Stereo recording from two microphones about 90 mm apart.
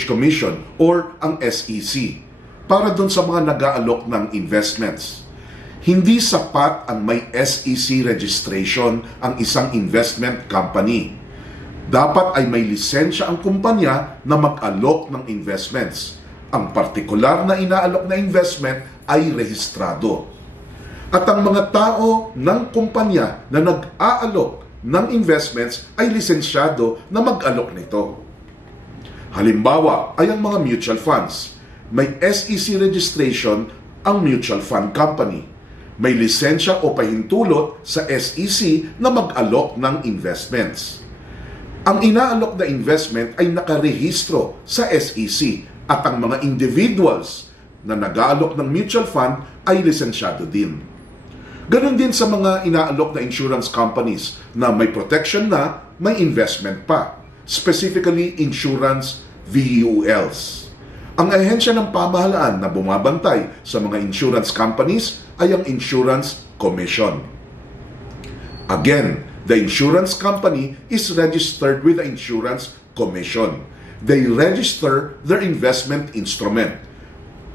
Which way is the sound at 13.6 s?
Centre (ahead or behind).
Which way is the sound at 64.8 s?
Centre (ahead or behind).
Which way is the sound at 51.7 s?
Centre (ahead or behind).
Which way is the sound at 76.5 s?
5° left (ahead or behind).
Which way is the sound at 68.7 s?
Centre (ahead or behind).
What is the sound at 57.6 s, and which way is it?
Speech, 15° left (ahead or behind).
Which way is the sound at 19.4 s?
Centre (ahead or behind).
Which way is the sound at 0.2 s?
Centre (ahead or behind).